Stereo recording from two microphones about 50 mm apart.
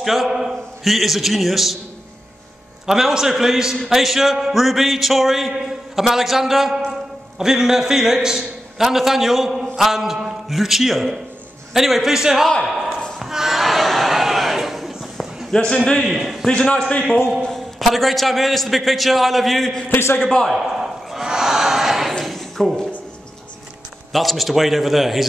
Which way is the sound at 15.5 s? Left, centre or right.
Centre.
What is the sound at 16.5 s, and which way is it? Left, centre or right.
A man's voice, centre.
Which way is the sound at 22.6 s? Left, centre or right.
Centre.